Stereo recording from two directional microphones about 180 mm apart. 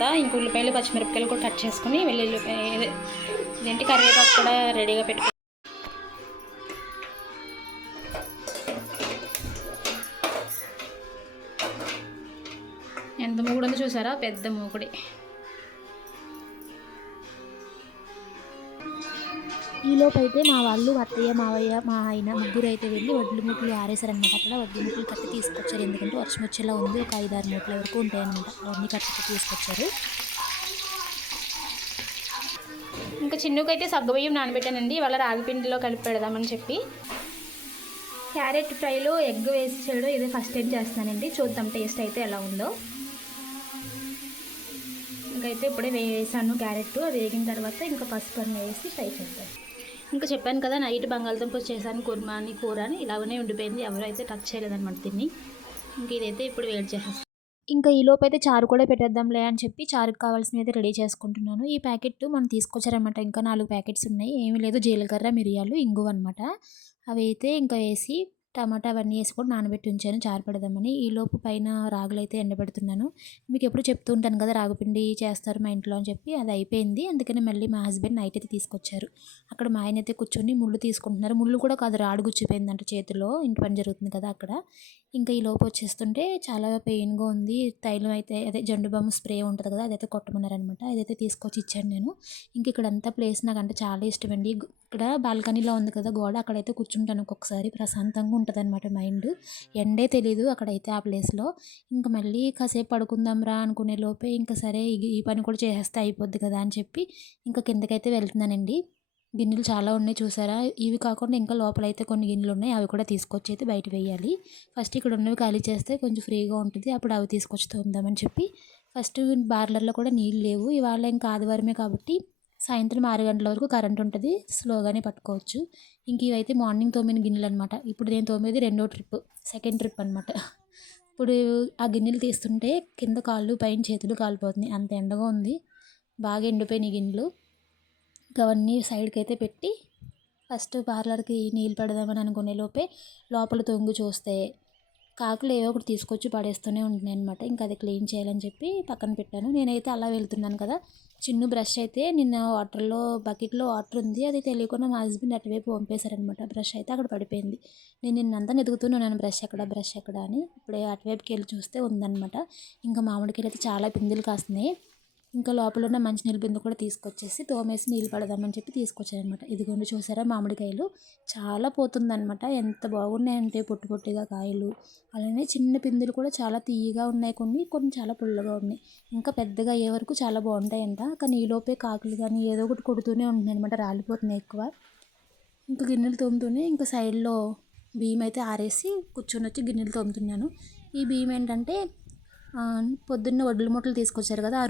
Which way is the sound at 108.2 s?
35° left (ahead or behind).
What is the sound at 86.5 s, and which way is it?
A woman's voice, 40° left (ahead or behind).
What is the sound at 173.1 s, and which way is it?
A woman's voice, 15° left (ahead or behind).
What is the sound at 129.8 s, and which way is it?
A woman's voice, 25° left (ahead or behind).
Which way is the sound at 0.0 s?
5° left (ahead or behind).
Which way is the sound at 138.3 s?
30° left (ahead or behind).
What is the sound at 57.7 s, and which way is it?
Speech, 40° left (ahead or behind).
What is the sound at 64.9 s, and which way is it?
A woman's voice, 40° left (ahead or behind).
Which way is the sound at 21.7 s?
40° left (ahead or behind).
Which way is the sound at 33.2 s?
5° left (ahead or behind).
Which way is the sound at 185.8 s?
5° left (ahead or behind).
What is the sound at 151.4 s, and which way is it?
Speech, 25° left (ahead or behind).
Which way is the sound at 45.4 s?
5° right (ahead or behind).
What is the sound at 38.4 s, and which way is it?
A woman's voice, 5° right (ahead or behind).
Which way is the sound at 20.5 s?
30° left (ahead or behind).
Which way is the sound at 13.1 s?
Centre (ahead or behind).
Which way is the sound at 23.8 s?
35° left (ahead or behind).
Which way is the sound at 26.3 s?
35° left (ahead or behind).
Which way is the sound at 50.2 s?
Centre (ahead or behind).